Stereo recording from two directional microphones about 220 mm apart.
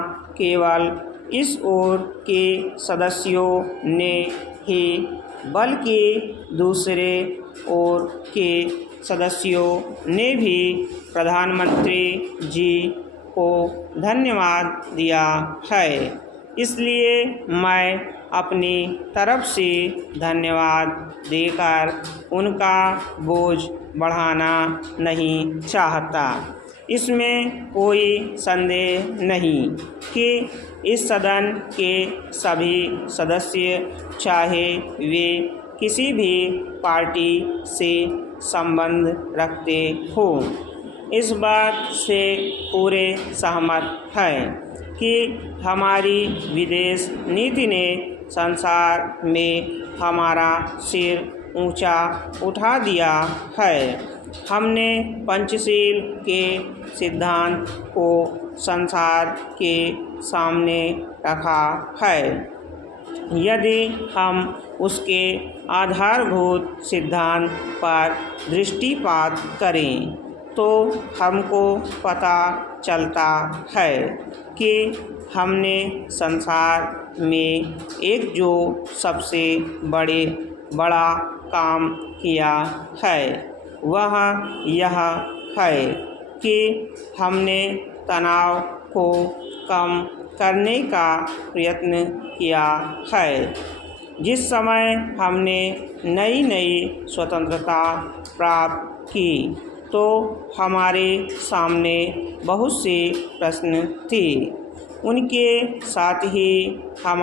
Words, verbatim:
केवल इस ओर के सदस्यों ने ही बल्कि दूसरे ओर के सदस्यों ने भी प्रधानमंत्री जी को धन्यवाद दिया है। इसलिए मैं अपनी तरफ से धन्यवाद देकर उनका बोझ बढ़ाना नहीं चाहता। इसमें कोई संदेह नहीं कि इस सदन के सभी सदस्य, चाहे वे किसी भी पार्टी से संबंध रखते हों, इस बात से पूरे सहमत हैं कि हमारी विदेश नीति ने संसार में हमारा सिर ऊंचा उठा दिया है। हमने पंचशील के सिद्धांत को संसार के सामने रखा है। यदि हम उसके आधारभूत सिद्धांत पर दृष्टिपात करें तो हमको पता चलता है कि हमने संसार में एक जो सबसे बड़े बड़ा काम किया है वह यह है कि हमने तनाव को कम करने का प्रयत्न किया है। जिस समय हमने नई नई स्वतंत्रता प्राप्त की तो हमारे सामने बहुत से प्रश्न थे। उनके साथ ही हम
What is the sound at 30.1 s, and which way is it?
Mantra, centre (ahead or behind).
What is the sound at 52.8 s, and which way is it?
Music, centre (ahead or behind).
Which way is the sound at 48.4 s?
30° left (ahead or behind).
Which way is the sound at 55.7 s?
Centre (ahead or behind).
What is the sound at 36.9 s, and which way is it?
Speech, 30° left (ahead or behind).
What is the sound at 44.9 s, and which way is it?
Music, centre (ahead or behind).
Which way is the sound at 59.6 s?
30° left (ahead or behind).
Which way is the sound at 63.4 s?
Centre (ahead or behind).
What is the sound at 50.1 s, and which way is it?
Speech, 30° left (ahead or behind).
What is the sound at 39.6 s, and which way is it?
Mantra, centre (ahead or behind).